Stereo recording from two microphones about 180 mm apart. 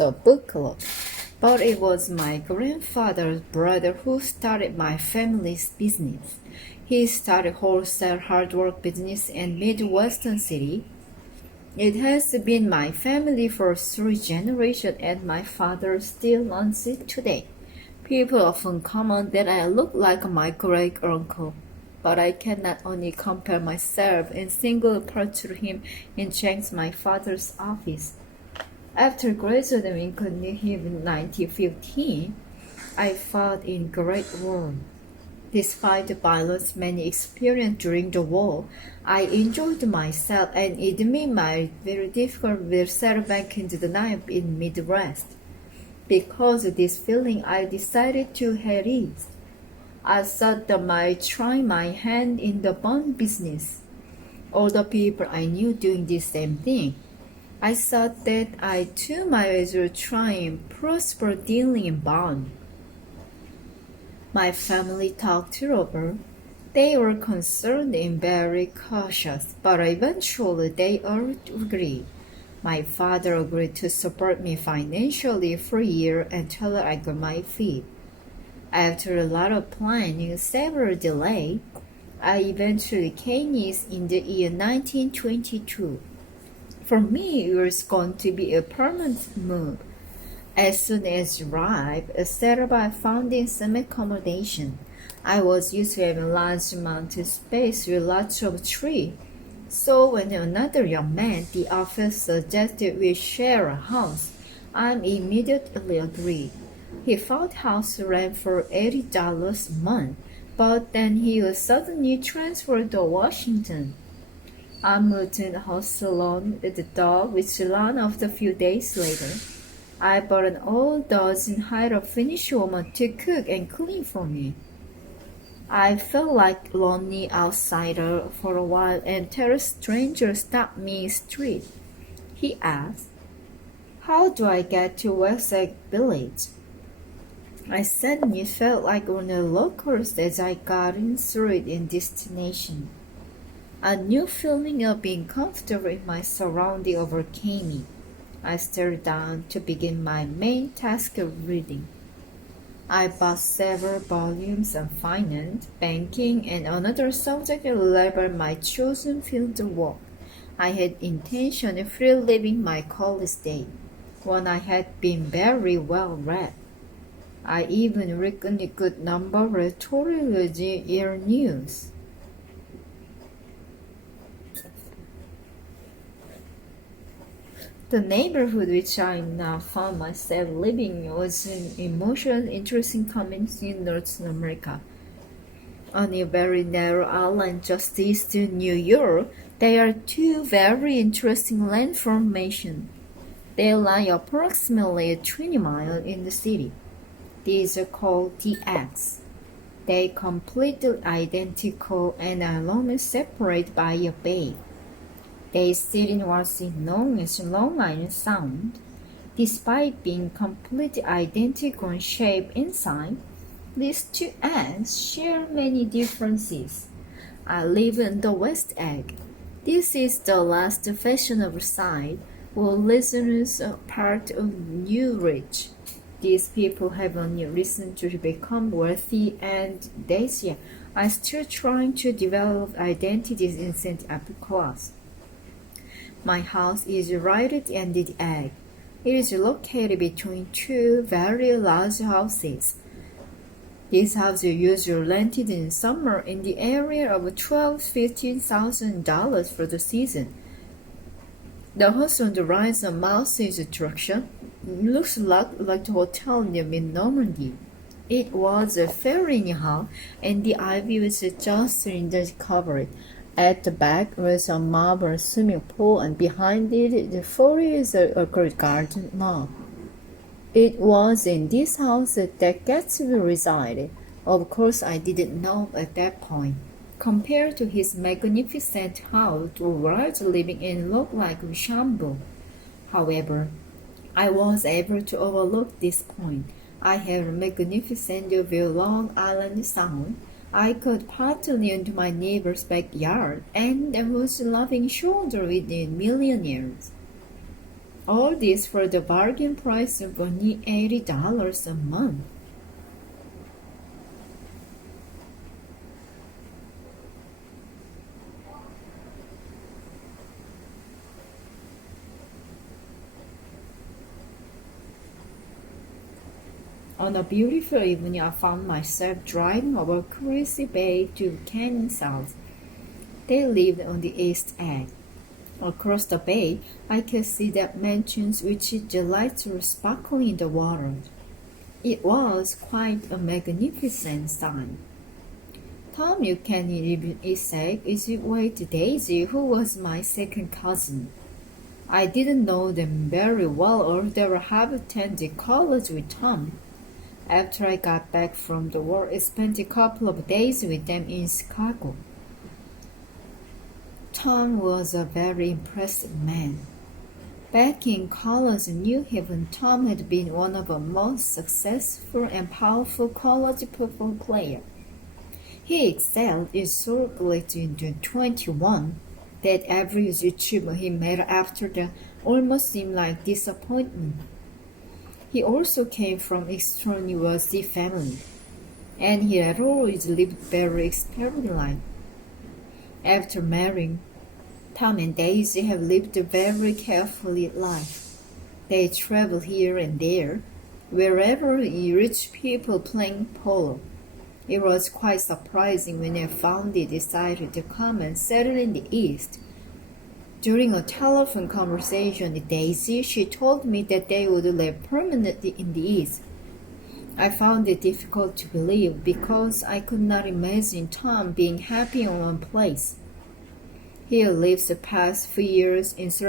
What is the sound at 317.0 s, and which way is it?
A woman's voice, 55° left (ahead or behind).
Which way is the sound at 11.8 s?
55° left (ahead or behind).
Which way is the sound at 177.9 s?
60° left (ahead or behind).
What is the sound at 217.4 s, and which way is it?
A woman's voice, 65° left (ahead or behind).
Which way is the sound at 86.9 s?
65° left (ahead or behind).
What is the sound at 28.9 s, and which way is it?
A woman's voice, 60° left (ahead or behind).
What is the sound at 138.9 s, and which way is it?
A woman's voice, 55° left (ahead or behind).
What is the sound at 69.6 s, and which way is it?
A woman's voice, 55° left (ahead or behind).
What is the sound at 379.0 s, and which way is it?
A woman's voice, 55° left (ahead or behind).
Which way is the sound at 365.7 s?
55° left (ahead or behind).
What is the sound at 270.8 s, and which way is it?
A woman's voice, 30° left (ahead or behind).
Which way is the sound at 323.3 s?
55° left (ahead or behind).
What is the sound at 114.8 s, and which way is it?
A woman's voice, 60° left (ahead or behind).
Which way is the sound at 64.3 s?
55° left (ahead or behind).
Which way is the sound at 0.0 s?
45° left (ahead or behind).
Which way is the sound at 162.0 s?
55° left (ahead or behind).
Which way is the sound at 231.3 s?
55° left (ahead or behind).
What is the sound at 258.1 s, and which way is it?
A woman's voice, 60° left (ahead or behind).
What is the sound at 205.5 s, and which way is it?
Speech, 60° left (ahead or behind).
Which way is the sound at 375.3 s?
55° left (ahead or behind).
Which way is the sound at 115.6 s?
55° left (ahead or behind).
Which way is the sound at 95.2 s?
65° left (ahead or behind).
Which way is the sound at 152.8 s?
50° left (ahead or behind).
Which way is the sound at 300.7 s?
55° left (ahead or behind).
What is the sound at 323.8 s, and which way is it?
A woman's voice, 55° left (ahead or behind).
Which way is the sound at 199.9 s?
60° left (ahead or behind).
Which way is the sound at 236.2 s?
60° left (ahead or behind).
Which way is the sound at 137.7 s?
60° left (ahead or behind).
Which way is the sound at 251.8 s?
60° left (ahead or behind).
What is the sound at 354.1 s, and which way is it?
A woman's voice, 55° left (ahead or behind).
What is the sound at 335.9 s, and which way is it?
A woman's voice, 55° left (ahead or behind).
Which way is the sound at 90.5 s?
55° left (ahead or behind).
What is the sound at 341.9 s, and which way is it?
A woman's voice, 60° left (ahead or behind).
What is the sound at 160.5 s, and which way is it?
A woman's voice, 55° left (ahead or behind).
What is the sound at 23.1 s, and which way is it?
A woman's voice, 55° left (ahead or behind).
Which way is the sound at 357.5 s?
55° left (ahead or behind).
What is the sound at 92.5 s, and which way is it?
A woman's voice, 55° left (ahead or behind).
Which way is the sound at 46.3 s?
55° left (ahead or behind).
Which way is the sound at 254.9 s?
55° left (ahead or behind).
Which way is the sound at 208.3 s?
60° left (ahead or behind).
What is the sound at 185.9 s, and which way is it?
Speech, 60° left (ahead or behind).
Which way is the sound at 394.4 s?
55° left (ahead or behind).